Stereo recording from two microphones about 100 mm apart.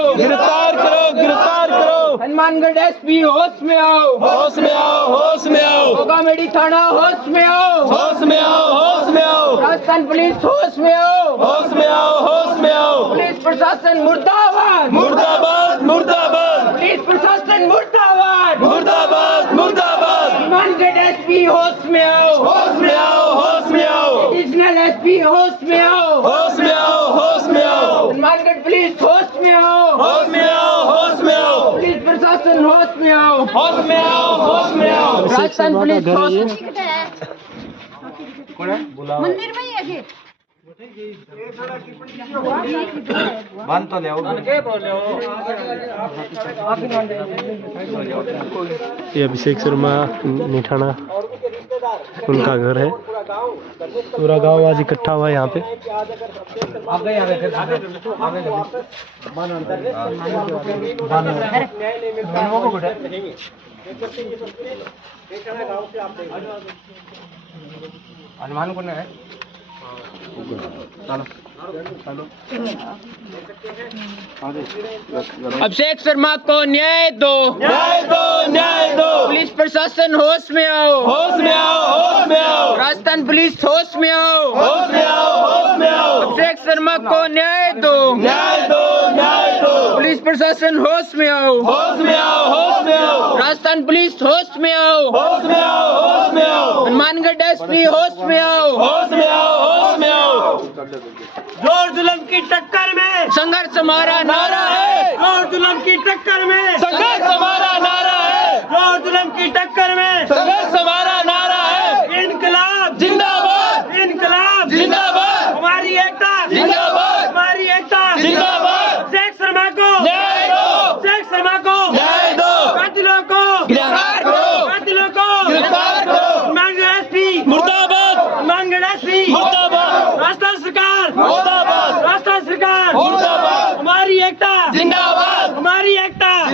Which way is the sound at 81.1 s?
10° left (ahead or behind).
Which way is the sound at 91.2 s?
25° left (ahead or behind).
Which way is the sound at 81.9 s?
10° right (ahead or behind).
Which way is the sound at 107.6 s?
55° left (ahead or behind).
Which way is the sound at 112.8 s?
30° left (ahead or behind).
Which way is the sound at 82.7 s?
30° left (ahead or behind).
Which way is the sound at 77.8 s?
15° right (ahead or behind).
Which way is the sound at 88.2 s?
20° right (ahead or behind).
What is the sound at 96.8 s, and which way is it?
A man's voice, 40° left (ahead or behind).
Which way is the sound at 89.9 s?
30° left (ahead or behind).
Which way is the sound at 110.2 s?
10° right (ahead or behind).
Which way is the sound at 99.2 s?
45° right (ahead or behind).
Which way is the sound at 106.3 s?
35° left (ahead or behind).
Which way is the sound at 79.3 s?
50° left (ahead or behind).